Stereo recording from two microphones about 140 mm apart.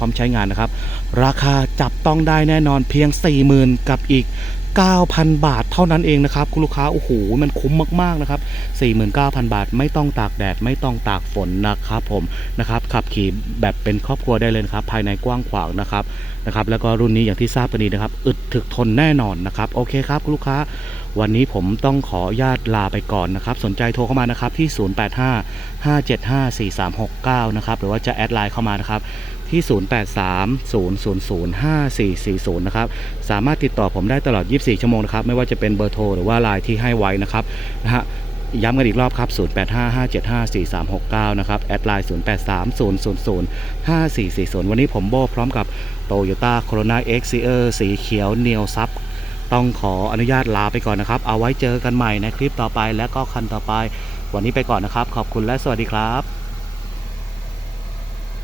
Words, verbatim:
พร้อมใช้งานนะครับราคาจับต้องได้แน่นอนเพียง สี่หมื่น กับอีก เก้าพัน บาทเท่านั้นเองนะครับคุณลูกค้าโอ้โหมันคุ้มมากๆนะครับ สี่หมื่นเก้าพัน บาทไม่ต้องตากแดดไม่ต้องตากฝนนะครับผมนะครับขับขี่แบบเป็นครอบครัวได้เลยครับภายในกว้างขวางนะครับนะครับแล้วก็รุ่นนี้อย่างที่ทราบกันดีนะครับอึดถึกทนแน่นอนนะครับโอเคครับคุณลูกค้าวันนี้ผมต้องขออนุญาตลาไปก่อนนะครับสนใจโทรเข้ามานะครับที่ศูนย์ แปด ห้า ห้า เจ็ด ห้า สี่ สาม หก เก้านะครับหรือว่าจะแอดไลน์เข้ามานะครับที่ศูนย์ แปด สาม ศูนย์ ศูนย์ ศูนย์ ห้า สี่ สี่ ศูนย์นะครับสามารถติดต่อผมได้ตลอดยี่สิบสี่ชั่วโมงนะครับไม่ว่าจะเป็นเบอร์โทรหรือว่าไลน์ที่ให้ไว้นะครับนะฮะย้ำกันอีกรอบครับศูนย์ แปด ห้า ห้า เจ็ด ห้า สี่ สาม หก เก้านะครับแอดไลน์ศูนย์ แปด สาม ศูนย์ ศูนย์ ศูนย์ ห้า สี่ สี่ ศูนย์วันนี้ผมโบพร้อมกับ Toyota Corona X Series สีเขียวเนียวซับต้องขออนุญาตลาไปก่อนนะครับเอาไว้เจอกันใหม่ในคลิปต่อไปและก็คันต่อไปวันนี้ไปก่อนนะครับขอบคุณและสวัสดีครับ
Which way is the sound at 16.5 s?
5° left (ahead or behind).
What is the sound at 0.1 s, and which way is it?
A woman's voice, 10° left (ahead or behind).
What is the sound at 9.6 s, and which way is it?
Speech, 5° left (ahead or behind).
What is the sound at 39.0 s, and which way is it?
Speech, centre (ahead or behind).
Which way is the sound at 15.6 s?
10° right (ahead or behind).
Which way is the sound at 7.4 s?
35° right (ahead or behind).